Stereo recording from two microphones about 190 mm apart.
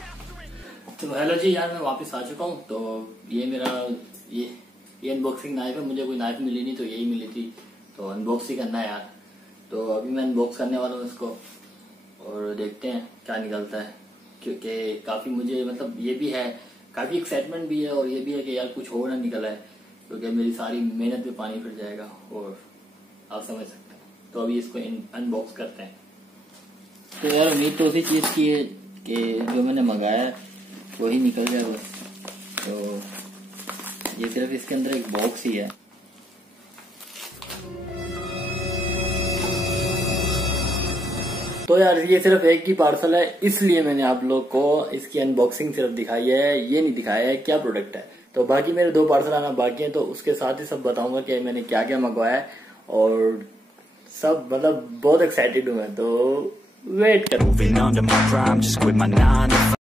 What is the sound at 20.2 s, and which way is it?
A man's voice, 5° right (ahead or behind).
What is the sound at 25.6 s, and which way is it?
A man's voice, 5° right (ahead or behind).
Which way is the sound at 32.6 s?
10° right (ahead or behind).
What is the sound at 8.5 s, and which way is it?
A man's voice, 5° right (ahead or behind).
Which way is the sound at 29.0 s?
35° right (ahead or behind).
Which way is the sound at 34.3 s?
40° right (ahead or behind).